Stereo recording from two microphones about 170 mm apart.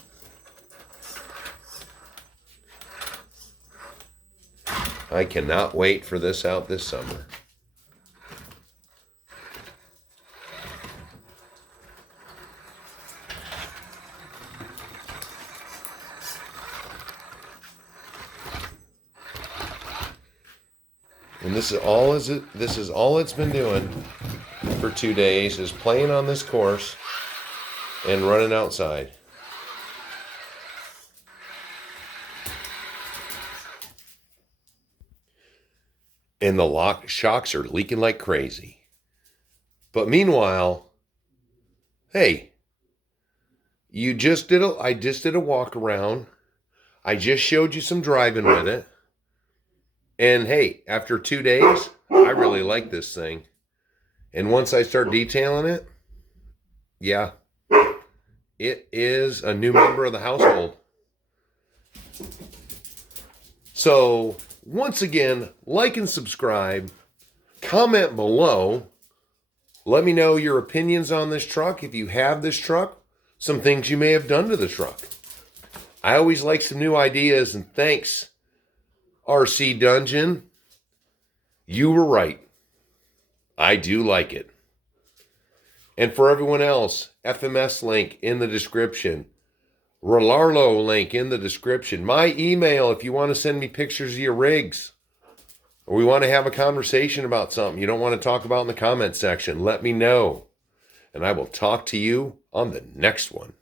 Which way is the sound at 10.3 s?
5° left (ahead or behind).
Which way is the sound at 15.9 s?
20° right (ahead or behind).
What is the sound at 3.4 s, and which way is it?
Dog, 5° left (ahead or behind).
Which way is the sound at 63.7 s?
10° left (ahead or behind).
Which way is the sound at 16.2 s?
Centre (ahead or behind).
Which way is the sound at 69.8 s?
10° left (ahead or behind).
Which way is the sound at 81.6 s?
10° left (ahead or behind).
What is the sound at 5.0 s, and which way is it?
Speech, centre (ahead or behind).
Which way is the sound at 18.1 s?
Centre (ahead or behind).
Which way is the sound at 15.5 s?
Centre (ahead or behind).